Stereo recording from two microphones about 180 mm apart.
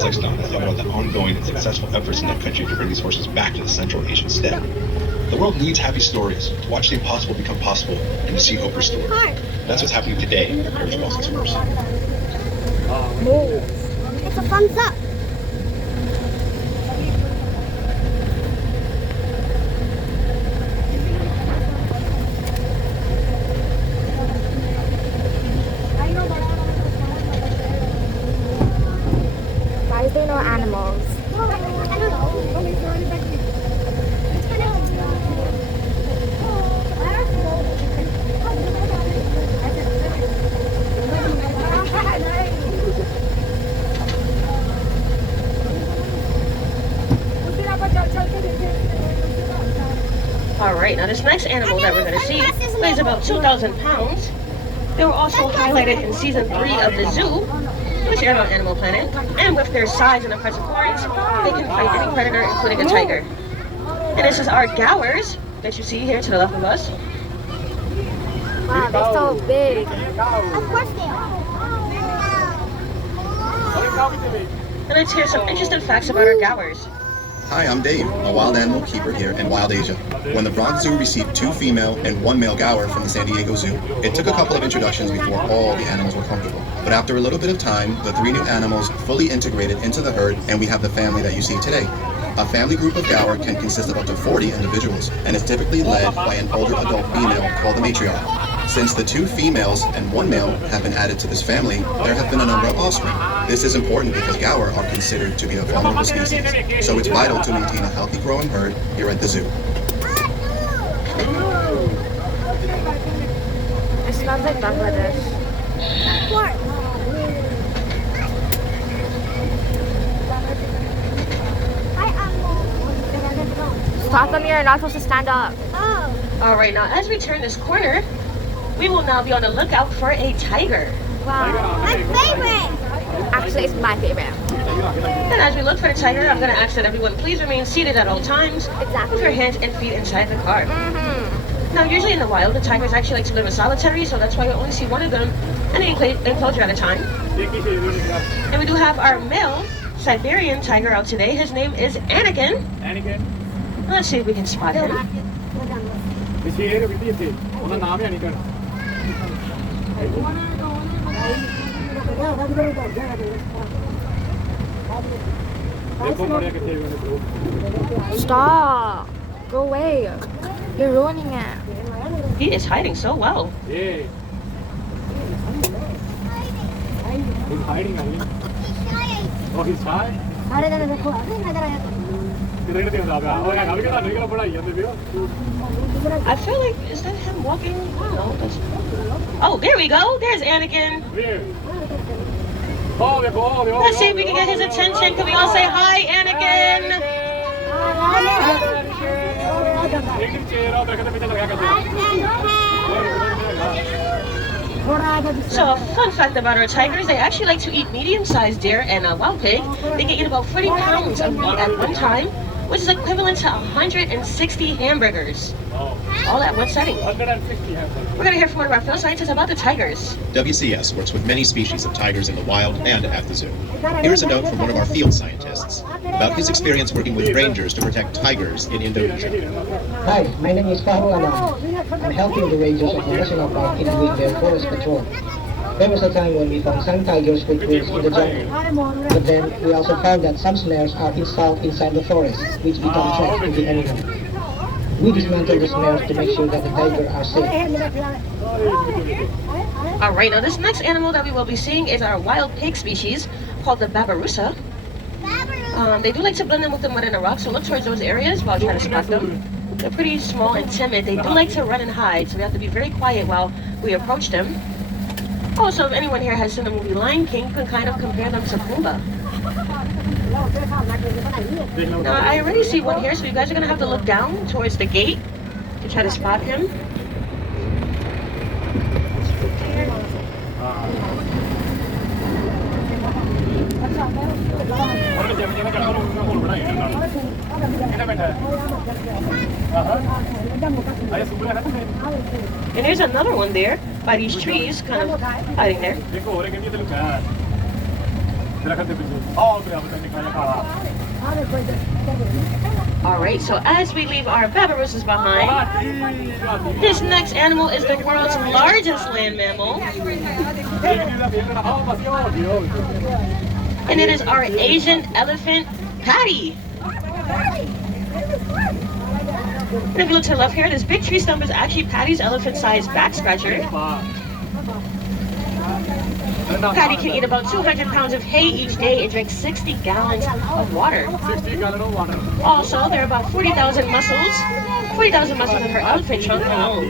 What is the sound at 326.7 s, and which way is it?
Speech, 55° left (ahead or behind).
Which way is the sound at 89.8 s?
75° left (ahead or behind).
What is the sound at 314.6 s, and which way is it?
A woman's voice, 55° left (ahead or behind).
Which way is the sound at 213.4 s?
70° left (ahead or behind).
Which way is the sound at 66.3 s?
70° left (ahead or behind).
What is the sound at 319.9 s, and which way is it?
Speech, 55° left (ahead or behind).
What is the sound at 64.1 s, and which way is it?
A woman's voice, 75° left (ahead or behind).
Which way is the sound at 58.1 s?
60° left (ahead or behind).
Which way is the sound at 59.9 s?
65° left (ahead or behind).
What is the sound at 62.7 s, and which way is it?
A woman's voice, 70° left (ahead or behind).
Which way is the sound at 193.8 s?
65° left (ahead or behind).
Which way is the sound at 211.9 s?
65° left (ahead or behind).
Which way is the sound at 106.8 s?
75° left (ahead or behind).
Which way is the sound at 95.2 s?
65° left (ahead or behind).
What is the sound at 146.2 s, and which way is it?
A woman's voice, 65° left (ahead or behind).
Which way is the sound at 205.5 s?
70° left (ahead or behind).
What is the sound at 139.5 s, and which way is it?
A woman's voice, 70° left (ahead or behind).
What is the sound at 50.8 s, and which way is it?
Speech, 60° left (ahead or behind).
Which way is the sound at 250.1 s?
60° left (ahead or behind).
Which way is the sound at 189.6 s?
60° left (ahead or behind).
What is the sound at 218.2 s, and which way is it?
Speech, 65° left (ahead or behind).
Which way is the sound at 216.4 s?
65° left (ahead or behind).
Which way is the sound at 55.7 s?
55° left (ahead or behind).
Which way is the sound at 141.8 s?
70° left (ahead or behind).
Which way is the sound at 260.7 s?
65° left (ahead or behind).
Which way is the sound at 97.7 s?
70° left (ahead or behind).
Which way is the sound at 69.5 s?
Centre (ahead or behind).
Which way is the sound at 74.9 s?
75° left (ahead or behind).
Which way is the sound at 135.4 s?
70° left (ahead or behind).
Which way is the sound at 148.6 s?
70° left (ahead or behind).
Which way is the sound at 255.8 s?
65° left (ahead or behind).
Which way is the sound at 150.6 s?
70° left (ahead or behind).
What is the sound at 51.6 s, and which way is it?
Speech, 30° right (ahead or behind).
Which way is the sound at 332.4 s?
50° left (ahead or behind).